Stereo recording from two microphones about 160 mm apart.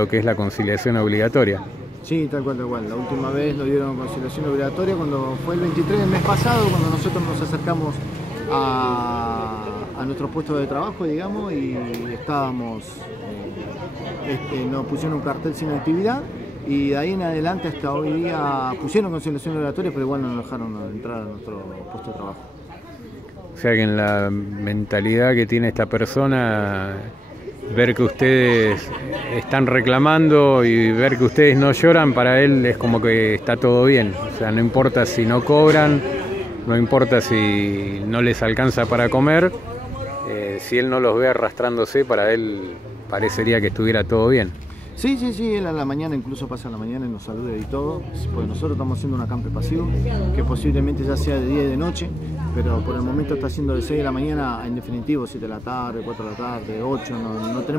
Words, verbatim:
lo que es la conciliación obligatoria. Sí, tal cual, tal cual. La última vez lo dieron conciliación obligatoria cuando fue el veintitrés del mes pasado, cuando nosotros nos acercamos a, a nuestros puestos de trabajo, digamos, y estábamos, eh, este, nos pusieron un cartel sin actividad, y de ahí en adelante hasta hoy día pusieron conciliación obligatoria, pero igual no nos dejaron entrar a nuestro puesto de trabajo. O sea que en la mentalidad que tiene esta persona, ver que ustedes están reclamando y ver que ustedes no lloran, para él es como que está todo bien. O sea, no importa si no cobran, no importa si no les alcanza para comer, eh, si él no los ve arrastrándose, para él parecería que estuviera todo bien. Sí, sí, sí, él a la mañana incluso pasa a la mañana y nos saluda y todo, porque nosotros estamos haciendo un acampe pasivo, que posiblemente ya sea de día y de noche, pero por el momento está haciendo de seis de la mañana, en definitivo siete de la tarde, cuatro de la tarde, ocho, no, no tenemos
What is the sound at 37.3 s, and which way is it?
Speech, 10° left (ahead or behind).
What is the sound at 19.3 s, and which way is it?
Speech, 10° left (ahead or behind).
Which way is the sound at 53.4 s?
15° left (ahead or behind).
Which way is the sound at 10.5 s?
5° left (ahead or behind).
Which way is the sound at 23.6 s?
15° left (ahead or behind).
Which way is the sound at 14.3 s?
15° left (ahead or behind).